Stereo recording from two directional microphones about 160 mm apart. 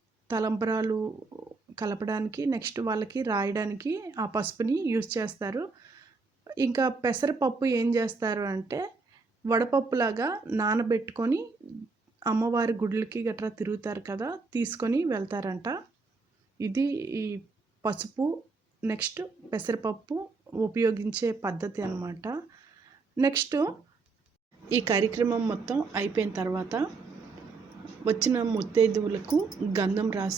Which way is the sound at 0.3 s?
25° right (ahead or behind).